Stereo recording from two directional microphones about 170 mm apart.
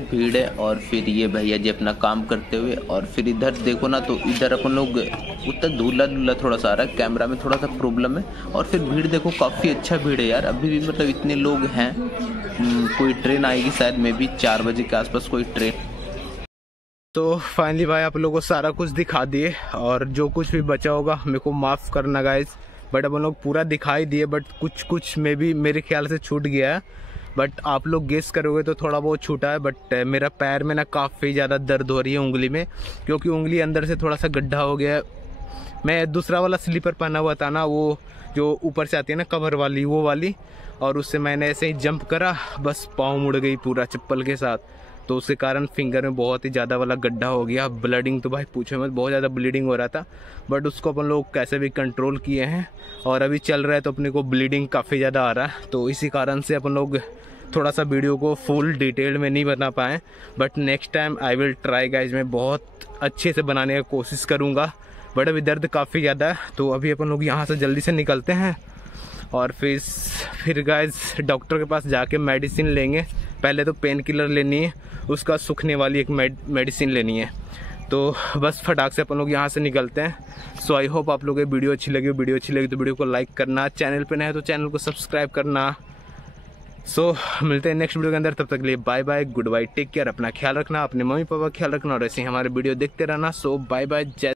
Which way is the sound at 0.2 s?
Centre (ahead or behind).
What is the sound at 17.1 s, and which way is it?
Speech, 5° right (ahead or behind).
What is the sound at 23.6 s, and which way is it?
A man's voice, 5° right (ahead or behind).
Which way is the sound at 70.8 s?
10° right (ahead or behind).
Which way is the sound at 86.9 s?
5° right (ahead or behind).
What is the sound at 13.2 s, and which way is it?
Speech, 5° left (ahead or behind).